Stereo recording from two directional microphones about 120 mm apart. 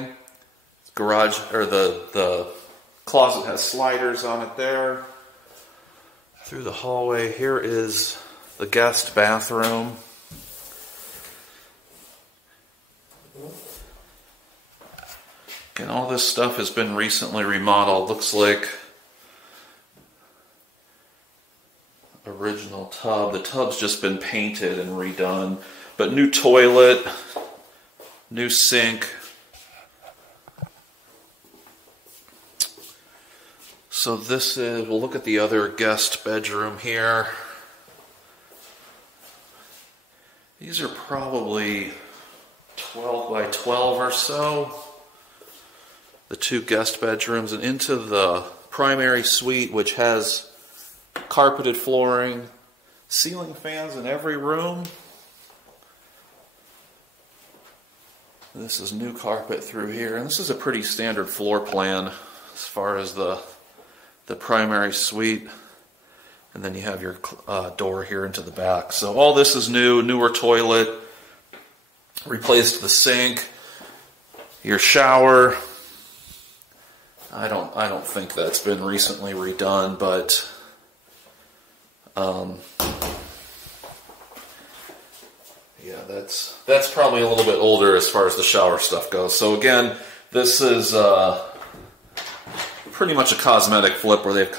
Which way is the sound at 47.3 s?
10° right (ahead or behind).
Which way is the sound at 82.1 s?
15° right (ahead or behind).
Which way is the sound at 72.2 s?
25° right (ahead or behind).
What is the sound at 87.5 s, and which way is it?
Speech, 30° right (ahead or behind).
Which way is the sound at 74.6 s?
15° right (ahead or behind).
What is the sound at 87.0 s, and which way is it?
Speech, 10° right (ahead or behind).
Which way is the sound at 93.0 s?
30° right (ahead or behind).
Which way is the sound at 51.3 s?
40° right (ahead or behind).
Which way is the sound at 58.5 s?
20° right (ahead or behind).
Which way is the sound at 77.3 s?
30° right (ahead or behind).